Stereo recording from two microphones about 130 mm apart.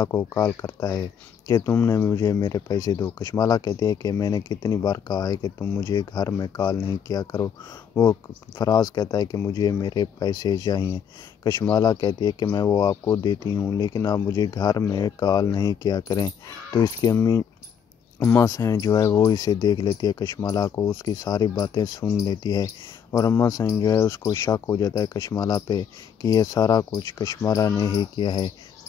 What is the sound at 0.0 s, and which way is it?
Speech, 25° left (ahead or behind).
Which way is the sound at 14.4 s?
30° left (ahead or behind).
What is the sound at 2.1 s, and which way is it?
Speech, 30° left (ahead or behind).